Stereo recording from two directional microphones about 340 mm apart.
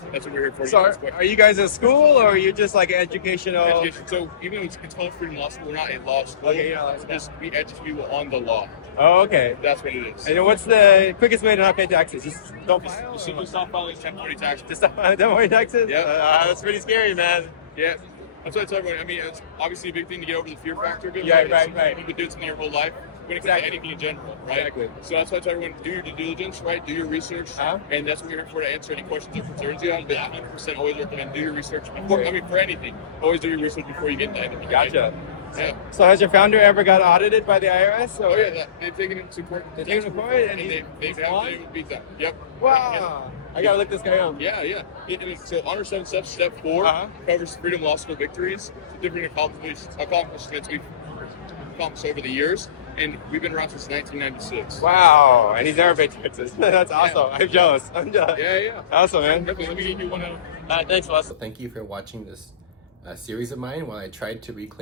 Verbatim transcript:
That's what we're here for. So are, are you guys a school, or are you just like educational? Education. So even though it's, it's called Freedom Law School, we're not a law school. Okay, yeah. It's just we educate people on the law. Oh, okay. That's what it is. And what's the quickest way to not pay taxes? Just don't file? Just simply stop filing ten forty taxes. Just stop filing ten forty taxes? Yeah. Uh, that's pretty scary, man. Yeah. That's what I tell everyone. I mean, it's obviously a big thing to get over the fear factor. Of it, yeah, right, right. right. You've been doing something your whole life. When it comes exactly. to anything in general, right? Exactly. So that's why I tell everyone, do your due diligence, right? Do your research, uh-huh. and that's what we're here for, to answer any questions or concerns you have. But I one hundred percent always recommend do your research before, I mean, for anything. Always do your research before you get into anything. Gotcha. Right? Yeah. So has your founder ever got audited by the I R S? Or? Oh, yeah. That, they've taken it to court. They've taken it to court, and, and they've, they've absolutely beat that. Yep. Wow. Yeah. I gotta look this guy up. Yeah, yeah. It, it, so Honor seven Steps, step four uh-huh. covers Freedom Law School victories, different accomplishments, accomplishments we've accomplished over the years. And we've been around since nineteen ninety-six. Wow, and he's never paid taxes. That's awesome. Yeah. I'm jealous. I'm jealous. Yeah, yeah. Awesome, man. Let me give you one out. Uh, thanks, Les. Thank you for watching this uh, series of mine while I tried to reclaim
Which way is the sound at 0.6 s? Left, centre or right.
Left.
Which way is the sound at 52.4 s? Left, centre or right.
Centre.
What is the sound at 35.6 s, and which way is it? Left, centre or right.
Speech, centre.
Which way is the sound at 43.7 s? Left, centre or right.
Left.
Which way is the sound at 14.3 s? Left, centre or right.
Left.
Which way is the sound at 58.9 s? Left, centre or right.
Left.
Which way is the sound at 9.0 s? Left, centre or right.
Left.